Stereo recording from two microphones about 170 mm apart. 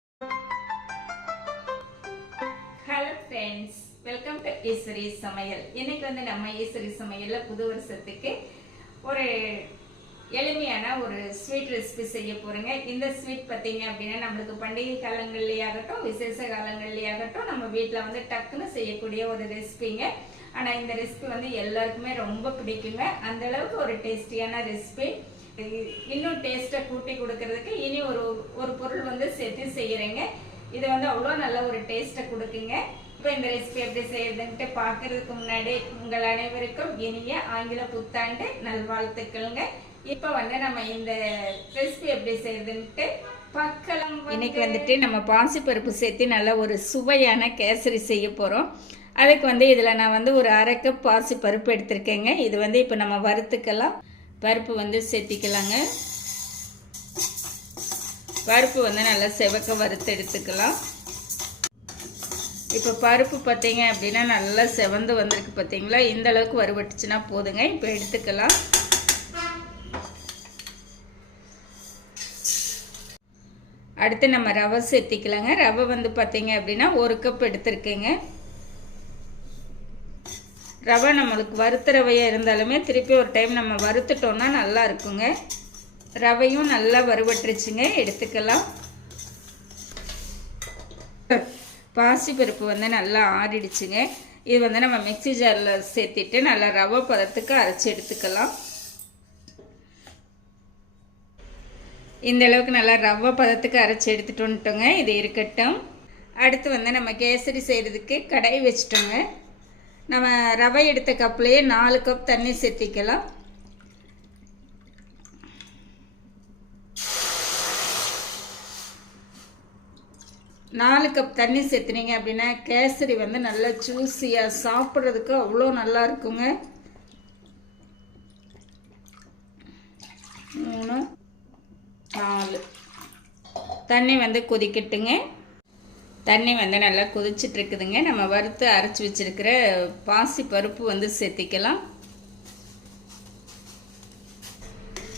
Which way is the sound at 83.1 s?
65° left (ahead or behind).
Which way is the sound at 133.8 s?
75° left (ahead or behind).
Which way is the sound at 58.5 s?
50° left (ahead or behind).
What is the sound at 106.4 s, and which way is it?
A woman's voice, 65° left (ahead or behind).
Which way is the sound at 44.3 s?
40° left (ahead or behind).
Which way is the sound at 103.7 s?
50° left (ahead or behind).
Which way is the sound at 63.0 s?
75° left (ahead or behind).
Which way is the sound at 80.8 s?
60° left (ahead or behind).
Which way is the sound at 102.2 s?
50° left (ahead or behind).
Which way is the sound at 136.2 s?
35° left (ahead or behind).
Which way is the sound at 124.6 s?
90° left.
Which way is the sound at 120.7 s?
90° left.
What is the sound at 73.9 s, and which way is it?
A woman's voice, 55° left (ahead or behind).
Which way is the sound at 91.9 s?
75° left (ahead or behind).